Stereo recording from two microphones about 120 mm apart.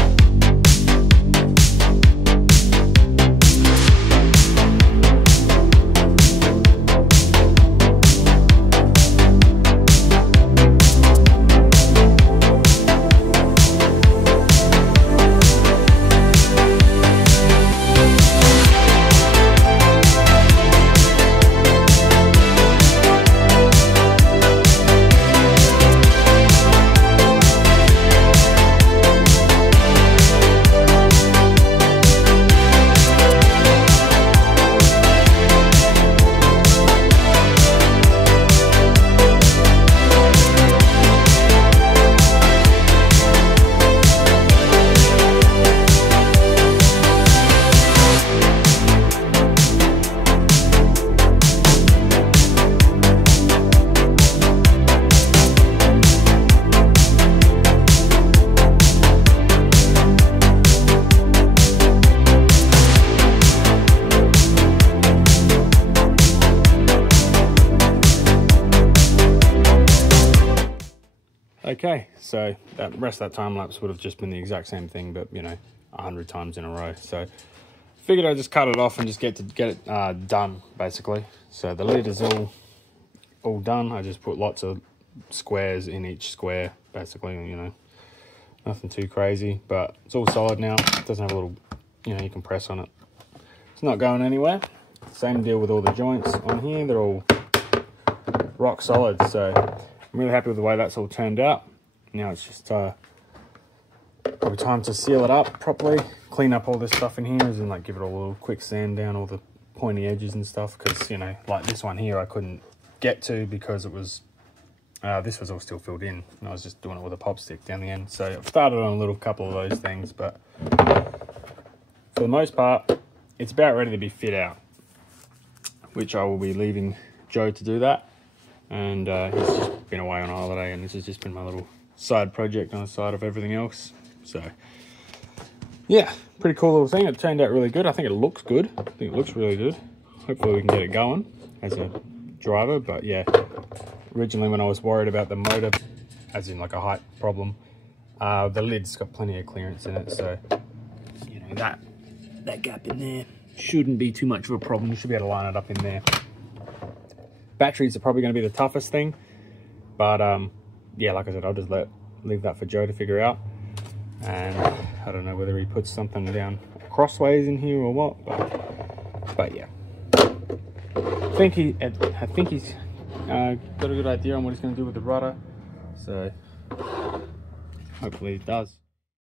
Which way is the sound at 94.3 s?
15° right (ahead or behind).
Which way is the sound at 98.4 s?
20° right (ahead or behind).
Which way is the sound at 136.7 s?
25° right (ahead or behind).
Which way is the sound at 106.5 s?
15° right (ahead or behind).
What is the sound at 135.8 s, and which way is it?
Speech, 10° right (ahead or behind).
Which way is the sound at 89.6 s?
15° left (ahead or behind).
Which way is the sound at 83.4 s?
15° left (ahead or behind).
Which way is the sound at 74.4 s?
25° right (ahead or behind).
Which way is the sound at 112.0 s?
10° left (ahead or behind).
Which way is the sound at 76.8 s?
15° right (ahead or behind).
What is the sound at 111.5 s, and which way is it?
Speech, centre (ahead or behind).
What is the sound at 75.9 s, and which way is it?
Speech, 5° right (ahead or behind).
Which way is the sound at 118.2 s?
5° right (ahead or behind).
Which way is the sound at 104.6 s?
30° right (ahead or behind).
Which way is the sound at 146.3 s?
25° right (ahead or behind).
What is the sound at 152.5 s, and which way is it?
Speech, 20° right (ahead or behind).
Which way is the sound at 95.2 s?
30° right (ahead or behind).